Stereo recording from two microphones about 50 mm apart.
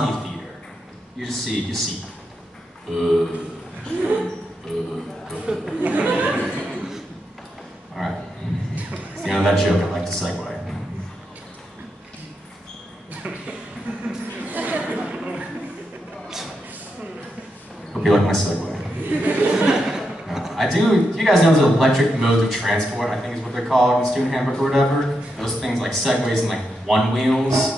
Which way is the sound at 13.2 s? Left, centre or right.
Right.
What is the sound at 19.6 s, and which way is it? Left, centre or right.
Chuckle, centre.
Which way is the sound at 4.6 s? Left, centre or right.
Centre.